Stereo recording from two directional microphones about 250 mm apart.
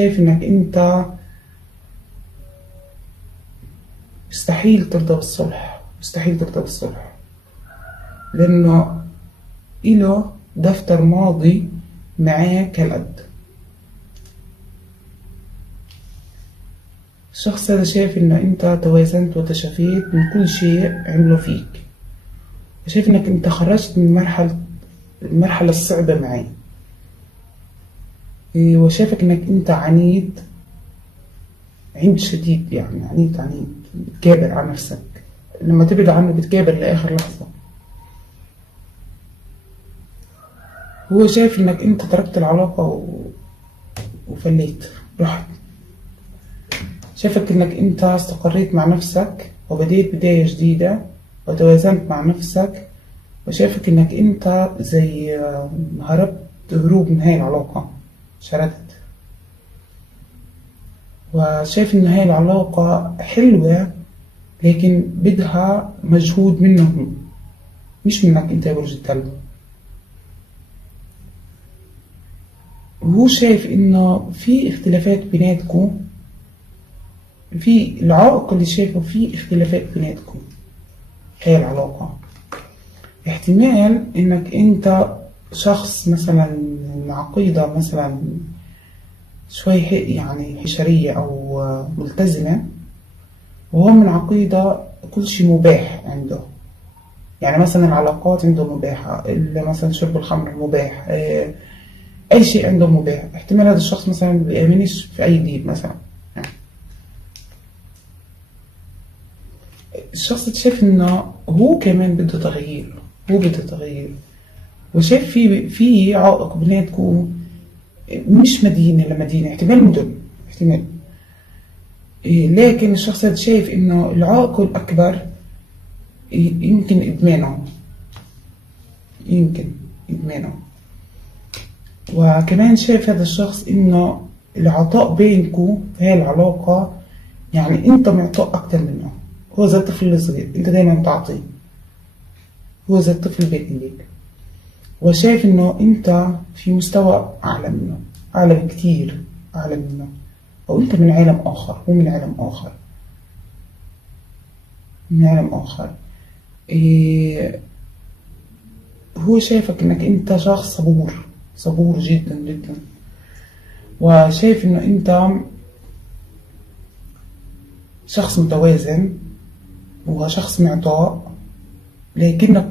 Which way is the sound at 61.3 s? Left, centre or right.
Right.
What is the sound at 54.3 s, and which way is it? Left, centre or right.
Speech, right.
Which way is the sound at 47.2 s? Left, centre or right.
Centre.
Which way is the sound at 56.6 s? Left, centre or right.
Right.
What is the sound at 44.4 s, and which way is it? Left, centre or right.
Speech, right.